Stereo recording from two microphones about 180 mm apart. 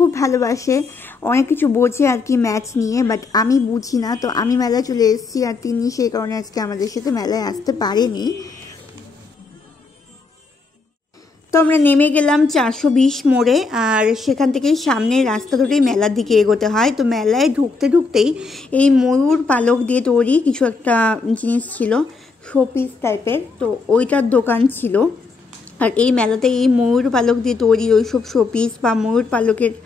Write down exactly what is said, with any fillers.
খুব ভালোবাসে, অনেক কিছু বোঝে আর কি ম্যাচ নিয়ে, বাট আমি বুঝি না। তো আমি মেলায় চলে এসেছি আর তিনি সেই কারণে আজকে আমাদের সাথে মেলায় আসতে পারেনি। তো আমরা নেমে গেলাম চারশো বিশ মোড়ে, আর সেখান থেকেই সামনের রাস্তা ধরেই মেলার দিকে এগোতে হয়। তো মেলায় ঢুকতে ঢুকতেই এই ময়ূর পালক দিয়ে তৈরি কিছু একটা জিনিস ছিল, শোপিস টাইপের, তো ওইটার দোকান ছিল। আর এই মেলাতে এই ময়ূর পালক দিয়ে তৈরি ওইসব শোপিস বা ময়ূর পালকের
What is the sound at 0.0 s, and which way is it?
A woman's voice, 15° left (ahead or behind).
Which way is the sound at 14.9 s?
5° left (ahead or behind).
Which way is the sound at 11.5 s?
10° left (ahead or behind).